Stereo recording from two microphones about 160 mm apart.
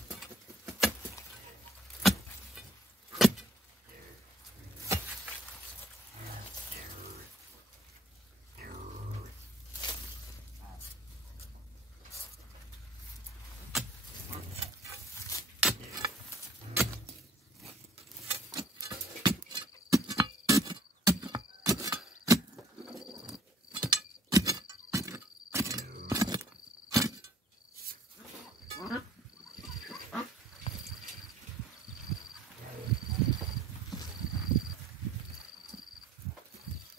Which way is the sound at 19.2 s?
25° right (ahead or behind).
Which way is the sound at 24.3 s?
20° right (ahead or behind).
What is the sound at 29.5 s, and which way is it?
Fowl, centre (ahead or behind).